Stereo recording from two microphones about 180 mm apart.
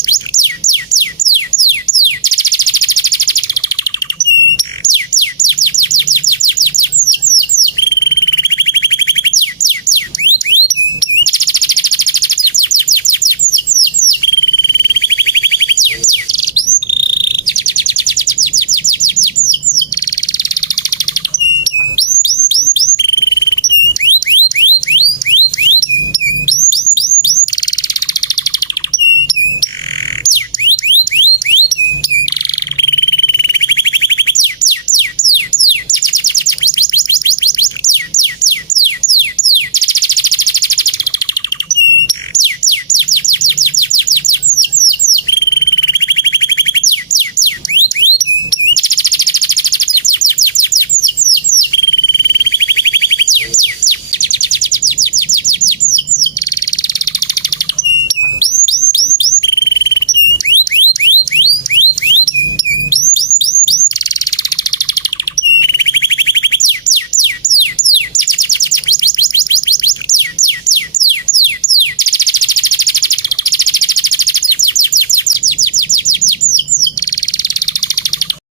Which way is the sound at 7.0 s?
20° left (ahead or behind).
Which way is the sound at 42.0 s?
20° left (ahead or behind).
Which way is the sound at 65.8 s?
20° left (ahead or behind).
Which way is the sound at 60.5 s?
20° left (ahead or behind).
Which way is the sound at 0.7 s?
20° left (ahead or behind).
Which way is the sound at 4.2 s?
20° left (ahead or behind).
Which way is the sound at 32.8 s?
15° left (ahead or behind).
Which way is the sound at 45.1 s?
20° left (ahead or behind).